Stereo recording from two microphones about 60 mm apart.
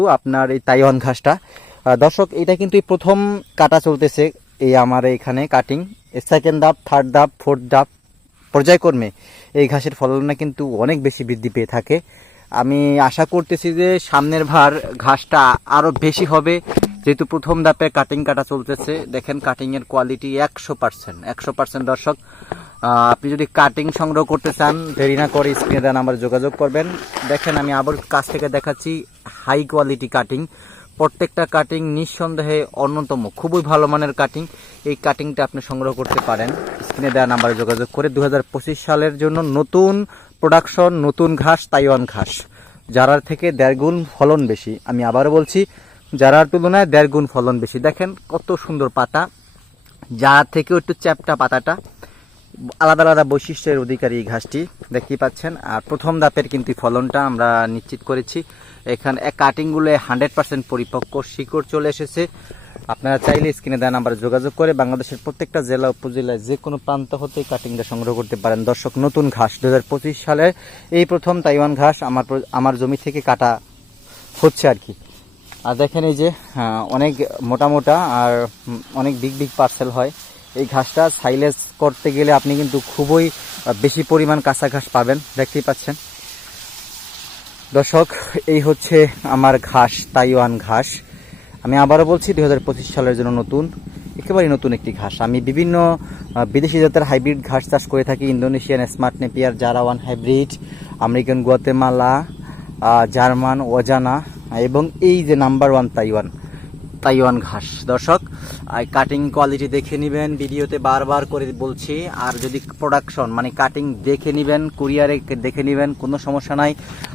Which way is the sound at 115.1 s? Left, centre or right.
Left.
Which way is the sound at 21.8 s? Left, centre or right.
Left.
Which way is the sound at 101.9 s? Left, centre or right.
Left.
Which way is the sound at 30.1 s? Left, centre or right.
Left.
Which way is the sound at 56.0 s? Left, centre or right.
Left.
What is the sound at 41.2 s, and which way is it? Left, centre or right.
Speech, left.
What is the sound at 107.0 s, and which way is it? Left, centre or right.
Speech, left.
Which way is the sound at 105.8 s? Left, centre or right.
Left.